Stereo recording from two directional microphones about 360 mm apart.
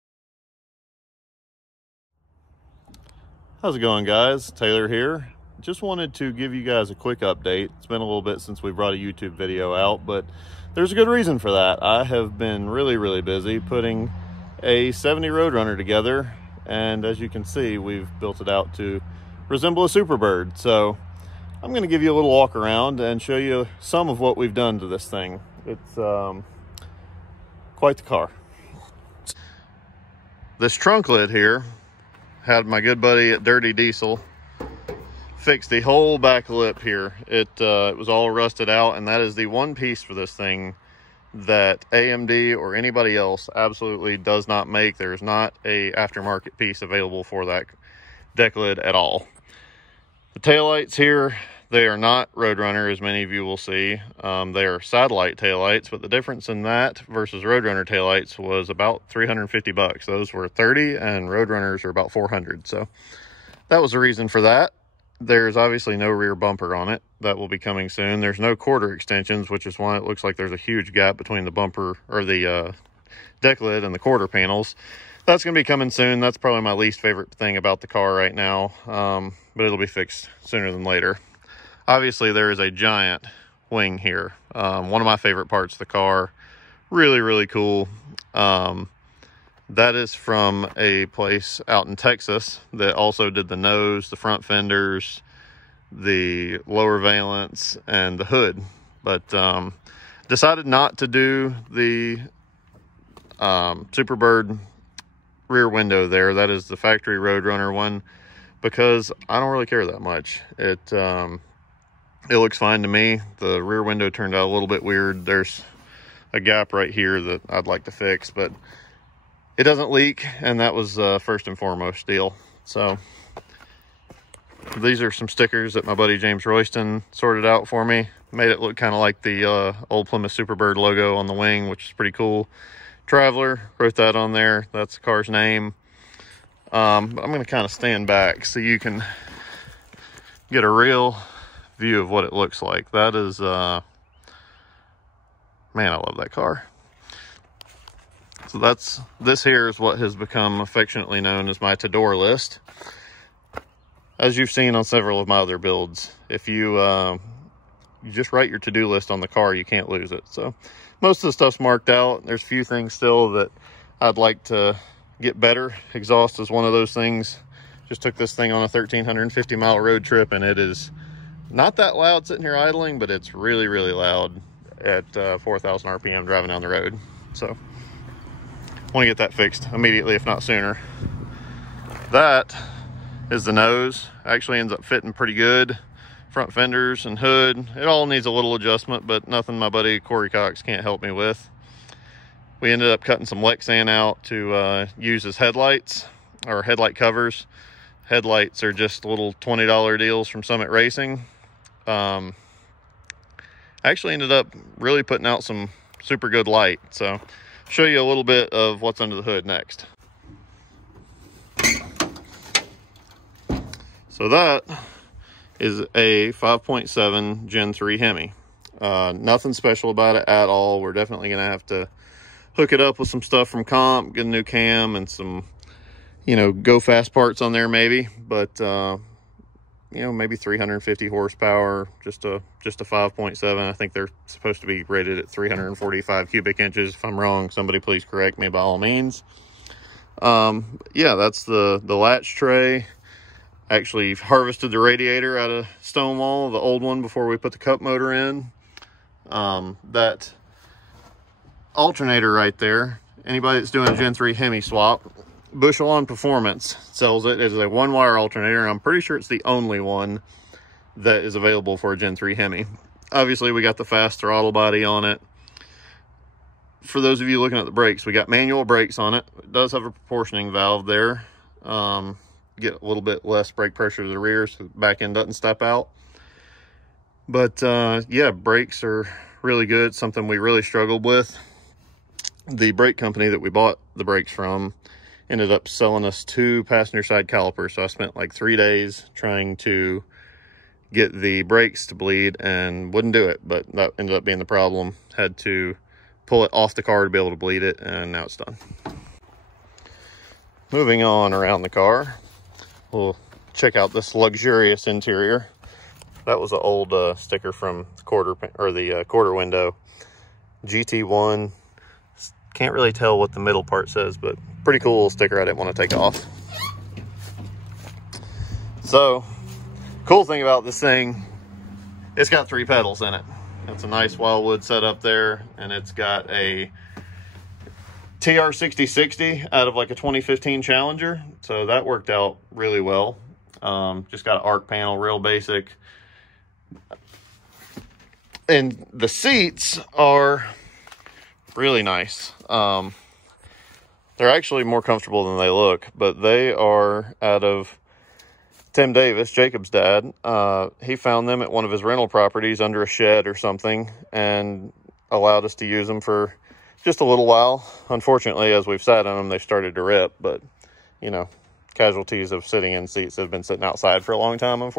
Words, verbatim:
How's it going, guys? Taylor here. Just wanted to give you guys a quick update. It's been a little bit since we brought a YouTube video out, but there's a good reason for that. I have been really, really busy putting a seventy Roadrunner together, and as you can see, we've built it out to resemble a Superbird. So I'm going to give you a little walk around and show you some of what we've done to this thing. It's um, quite the car. This trunk lid here had my good buddy at Dirty Diesel fix the whole back lip here. It, uh, it was all rusted out, and that is the one piece for this thing that A M D or anybody else absolutely does not make. There's not a aftermarket piece available for that deck lid at all. The taillights here, they are not Roadrunner, as many of you will see. Um, they are satellite taillights, but the difference in that versus Roadrunner taillights was about three hundred fifty bucks. Those were thirty, and Roadrunners are about four hundred. So that was the reason for that. There's obviously no rear bumper on it. That will be coming soon. There's no quarter extensions, which is why it looks like there's a huge gap between the bumper or the uh, deck lid and the quarter panels. That's going to be coming soon. That's probably my least favorite thing about the car right now, um, but it'll be fixed sooner than later. Obviously, there is a giant wing here. Um, one of my favorite parts of the car. Really, really cool. Um, that is from a place out in Texas that also did the nose, the front fenders, the lower valence, and the hood. But um, decided not to do the um, Superbird rear window there. That is the factory Roadrunner one, because I don't really care that much. It... Um, It looks fine to me. The rear window turned out a little bit weird. There's a gap right here that I'd like to fix, but it doesn't leak, and that was uh, first and foremost deal. So these are some stickers that my buddy James Royston sorted out for me. Made it look kind of like the uh, old Plymouth Superbird logo on the wing, which is pretty cool. Traveler, wrote that on there. That's the car's name. Um, but I'm going to kind of stand back so you can get a real view of what it looks like. That is uh man, I love that car. So that's this here is what has become affectionately known as my to-door list, as you've seen on several of my other builds. If you uh, you just write your to-do list on the car, you can't lose it. So most of the stuff's marked out. There's a few things still that I'd like to get better. Exhaust is one of those things. Just took this thing on a one thousand three hundred fifty mile road trip, and it is not that loud sitting here idling, but it's really, really loud at uh, four thousand R P M driving down the road. So I want to get that fixed immediately, if not sooner. That is the nose. Actually ends up fitting pretty good. Front fenders and hood. It all needs a little adjustment, but nothing my buddy Corey Cox can't help me with. We ended up cutting some Lexan out to uh, use as headlights or headlight covers. Headlights are just little twenty dollar deals from Summit Racing. Um, I actually ended up really putting out some super good light. So show you a little bit of what's under the hood next. So that is a five point seven Gen three Hemi. Uh, nothing special about it at all. We're definitely going to have to hook it up with some stuff from Comp, get a new cam and some, you know, go fast parts on there maybe. But, uh, you know, maybe three hundred fifty horsepower, just a, just a five point seven. I think they're supposed to be rated at three hundred forty-five cubic inches. If I'm wrong, somebody please correct me by all means. Um, yeah, that's the, the latch tray. Actually harvested the radiator out of Stonewall, the old one, before we put the cup motor in. Um, that alternator right there, anybody that's doing a Gen three Hemi swap, Bushel on Performance sells it as a one wire alternator, and I'm pretty sure it's the only one that is available for a Gen three Hemi. Obviously we got the fast throttle body on it. For those of you looking at the brakes, we got manual brakes on it. It does have a proportioning valve there. Um, get a little bit less brake pressure to the rear so the back end doesn't step out. But uh, yeah, brakes are really good, something we really struggled with. The brake company that we bought the brakes from ended up selling us two passenger side calipers. So I spent like three days trying to get the brakes to bleed and wouldn't do it, but that ended up being the problem. Had to pull it off the car to be able to bleed it, and now it's done. Moving on around the car, we'll check out this luxurious interior. That was an old uh, sticker from the quarter or the uh, quarter window. G T one. Can't really tell what the middle part says, but pretty cool little sticker I didn't want to take off. So, cool thing about this thing, it's got three pedals in it. It's a nice Wildwood setup there, and it's got a T R sixty sixty out of like a twenty fifteen Challenger, so that worked out really well. Um, just got an arc panel, real basic. And the seats are really nice. Um, they're actually more comfortable than they look, but they are out of Tim Davis, Jacob's dad. Uh, he found them at one of his rental properties under a shed or something and allowed us to use them for just a little while. Unfortunately, as we've sat on them, they started to rip, but you know, casualties of sitting in seats that have been sitting outside for a long time, unfortunately.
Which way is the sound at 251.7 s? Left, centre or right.
Centre.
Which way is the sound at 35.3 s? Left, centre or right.
Centre.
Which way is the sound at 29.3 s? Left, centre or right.
Centre.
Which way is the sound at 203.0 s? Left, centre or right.
Centre.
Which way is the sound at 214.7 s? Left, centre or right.
Centre.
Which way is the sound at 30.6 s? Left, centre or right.
Centre.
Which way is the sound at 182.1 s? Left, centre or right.
Centre.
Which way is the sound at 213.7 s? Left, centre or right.
Centre.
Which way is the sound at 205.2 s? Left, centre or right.
Centre.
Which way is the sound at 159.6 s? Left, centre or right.
Centre.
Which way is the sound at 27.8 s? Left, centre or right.
Centre.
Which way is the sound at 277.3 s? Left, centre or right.
Centre.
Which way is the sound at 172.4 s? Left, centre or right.
Centre.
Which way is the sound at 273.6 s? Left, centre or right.
Centre.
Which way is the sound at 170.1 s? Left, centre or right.
Left.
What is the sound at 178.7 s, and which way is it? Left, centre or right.
Speech, centre.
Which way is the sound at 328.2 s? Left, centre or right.
Centre.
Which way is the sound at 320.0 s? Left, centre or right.
Centre.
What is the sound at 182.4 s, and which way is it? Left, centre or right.
Speech, centre.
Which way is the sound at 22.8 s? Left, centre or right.
Centre.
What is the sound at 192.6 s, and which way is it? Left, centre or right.
Speech, centre.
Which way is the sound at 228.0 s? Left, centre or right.
Centre.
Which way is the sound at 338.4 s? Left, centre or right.
Centre.